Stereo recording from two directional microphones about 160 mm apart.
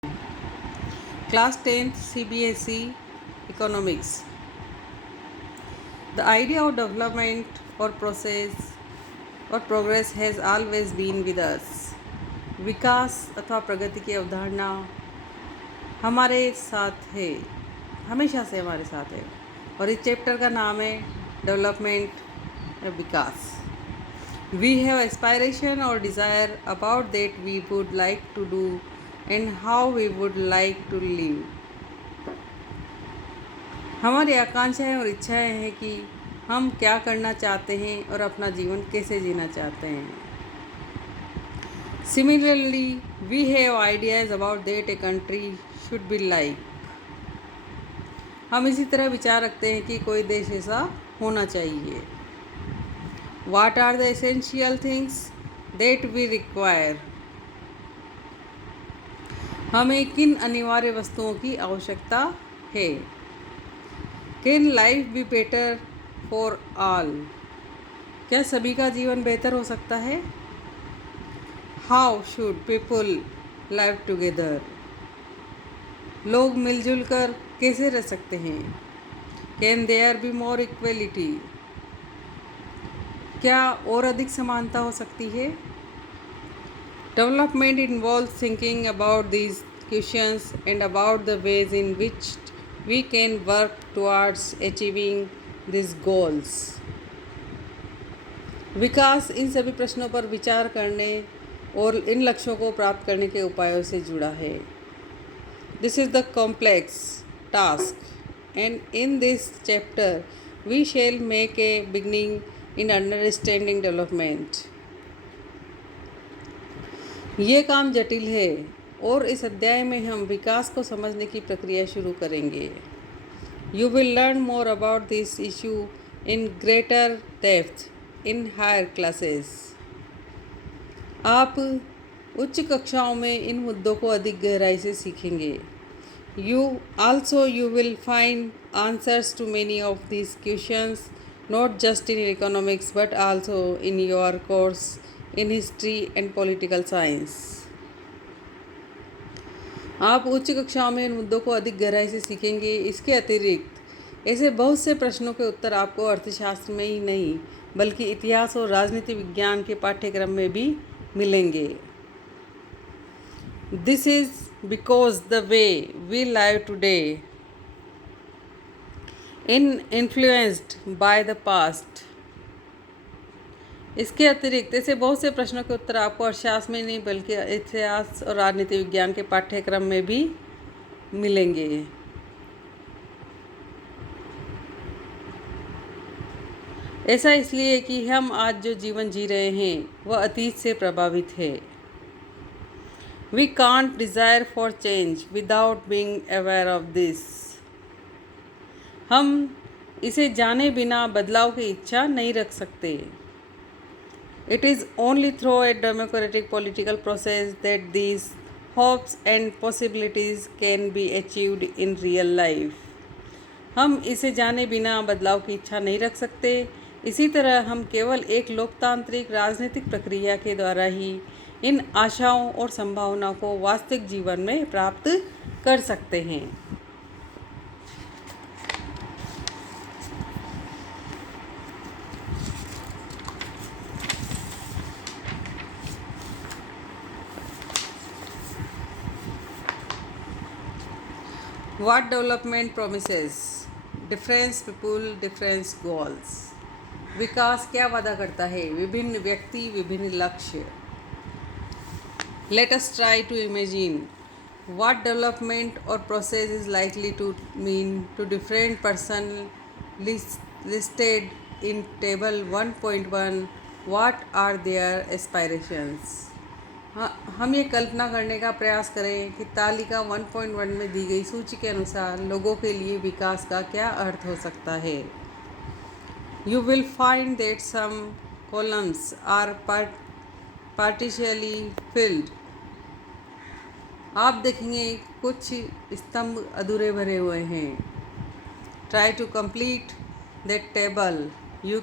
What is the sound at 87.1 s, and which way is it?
A woman's voice, 25° left (ahead or behind).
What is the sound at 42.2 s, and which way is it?
Speech, 25° left (ahead or behind).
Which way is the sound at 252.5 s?
35° left (ahead or behind).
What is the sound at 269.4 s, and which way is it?
Speech, 20° left (ahead or behind).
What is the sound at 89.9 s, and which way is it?
Speech, 25° left (ahead or behind).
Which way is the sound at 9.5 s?
25° left (ahead or behind).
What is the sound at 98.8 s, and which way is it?
Speech, 20° left (ahead or behind).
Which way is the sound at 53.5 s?
25° left (ahead or behind).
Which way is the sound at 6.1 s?
25° left (ahead or behind).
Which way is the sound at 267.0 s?
20° left (ahead or behind).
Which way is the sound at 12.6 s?
20° left (ahead or behind).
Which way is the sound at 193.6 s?
15° left (ahead or behind).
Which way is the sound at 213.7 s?
10° left (ahead or behind).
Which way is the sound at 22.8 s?
25° left (ahead or behind).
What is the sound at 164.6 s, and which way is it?
A woman's voice, 10° left (ahead or behind).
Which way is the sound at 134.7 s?
25° left (ahead or behind).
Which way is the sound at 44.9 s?
25° left (ahead or behind).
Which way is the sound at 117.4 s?
25° left (ahead or behind).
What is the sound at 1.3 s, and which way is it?
Speech, 25° left (ahead or behind).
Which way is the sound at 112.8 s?
30° left (ahead or behind).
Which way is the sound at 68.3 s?
20° left (ahead or behind).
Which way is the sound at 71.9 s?
25° left (ahead or behind).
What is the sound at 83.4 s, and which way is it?
A woman's voice, 20° left (ahead or behind).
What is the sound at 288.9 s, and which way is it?
Speech, 20° left (ahead or behind).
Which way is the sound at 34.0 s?
20° left (ahead or behind).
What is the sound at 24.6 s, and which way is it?
Speech, 25° left (ahead or behind).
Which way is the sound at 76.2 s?
15° left (ahead or behind).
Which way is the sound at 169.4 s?
5° left (ahead or behind).